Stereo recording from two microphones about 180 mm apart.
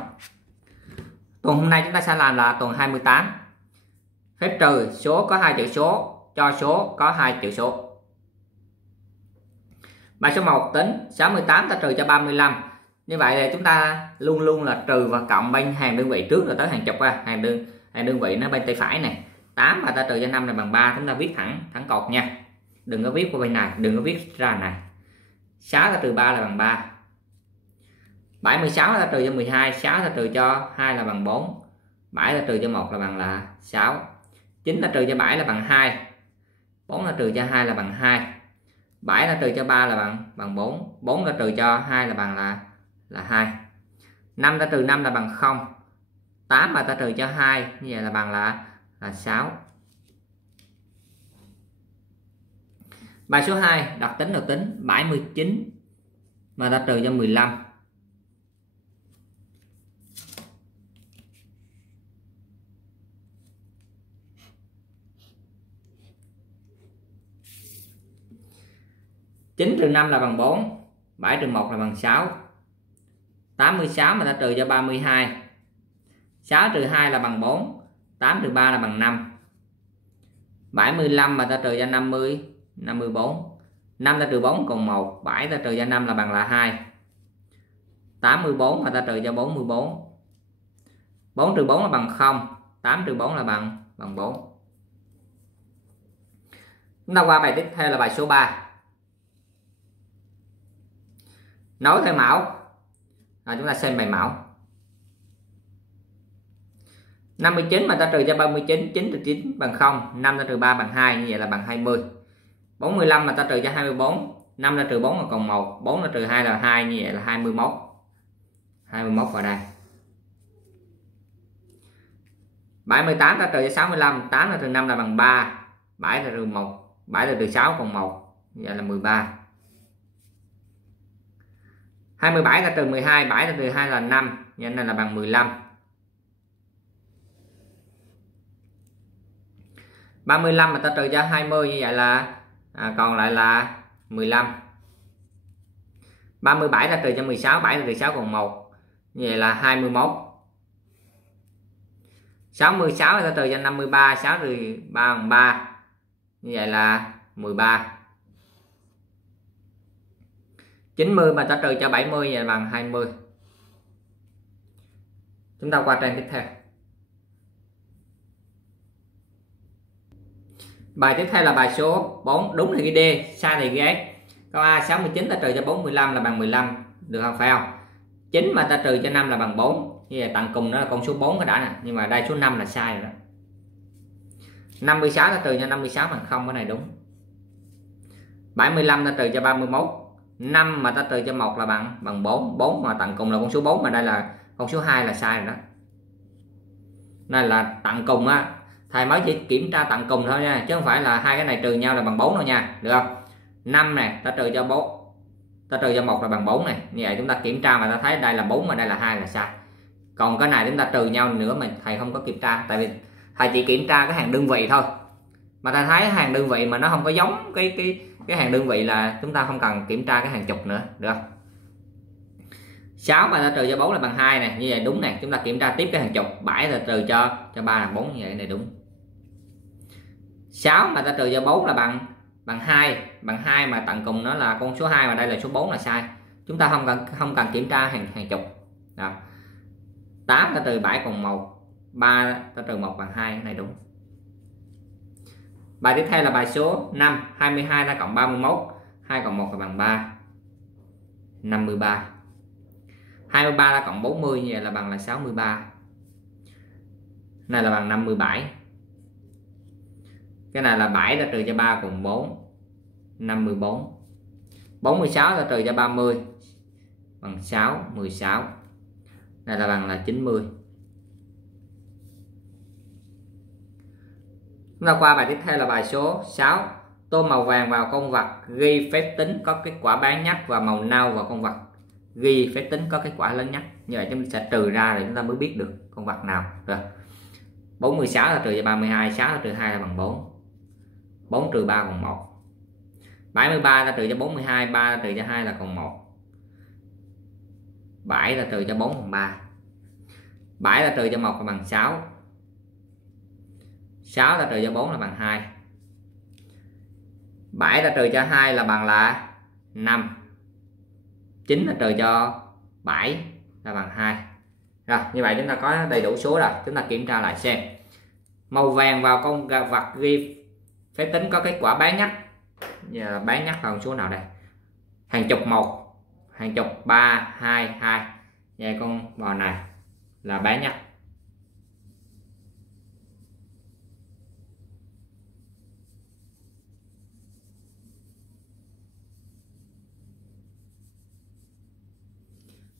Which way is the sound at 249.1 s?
35° right (ahead or behind).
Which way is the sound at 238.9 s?
20° right (ahead or behind).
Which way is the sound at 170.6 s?
25° right (ahead or behind).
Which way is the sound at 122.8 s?
20° right (ahead or behind).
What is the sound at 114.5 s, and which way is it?
Speech, 30° right (ahead or behind).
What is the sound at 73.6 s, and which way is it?
A man's voice, 35° right (ahead or behind).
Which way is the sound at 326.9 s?
25° right (ahead or behind).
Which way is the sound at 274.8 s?
20° right (ahead or behind).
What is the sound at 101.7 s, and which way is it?
Speech, 20° right (ahead or behind).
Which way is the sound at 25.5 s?
35° right (ahead or behind).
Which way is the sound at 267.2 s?
30° right (ahead or behind).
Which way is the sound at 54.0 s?
45° right (ahead or behind).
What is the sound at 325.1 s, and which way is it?
Speech, 25° right (ahead or behind).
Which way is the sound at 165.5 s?
15° right (ahead or behind).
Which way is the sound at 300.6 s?
30° right (ahead or behind).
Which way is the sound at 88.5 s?
30° right (ahead or behind).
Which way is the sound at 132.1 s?
20° right (ahead or behind).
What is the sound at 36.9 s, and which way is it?
Speech, 30° right (ahead or behind).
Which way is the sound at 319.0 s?
30° right (ahead or behind).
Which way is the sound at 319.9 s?
25° right (ahead or behind).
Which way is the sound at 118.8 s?
30° right (ahead or behind).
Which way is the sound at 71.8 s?
40° right (ahead or behind).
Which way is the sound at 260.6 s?
30° right (ahead or behind).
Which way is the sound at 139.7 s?
15° right (ahead or behind).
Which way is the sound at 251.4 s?
35° right (ahead or behind).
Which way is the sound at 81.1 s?
30° right (ahead or behind).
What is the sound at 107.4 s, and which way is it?
Speech, 20° right (ahead or behind).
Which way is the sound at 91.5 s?
30° right (ahead or behind).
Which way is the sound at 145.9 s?
15° right (ahead or behind).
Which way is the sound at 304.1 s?
30° right (ahead or behind).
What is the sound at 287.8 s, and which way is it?
Speech, 30° right (ahead or behind).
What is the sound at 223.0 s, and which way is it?
Speech, 30° right (ahead or behind).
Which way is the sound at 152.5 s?
15° right (ahead or behind).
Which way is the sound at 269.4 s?
25° right (ahead or behind).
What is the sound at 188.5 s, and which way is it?
A man's voice, 20° right (ahead or behind).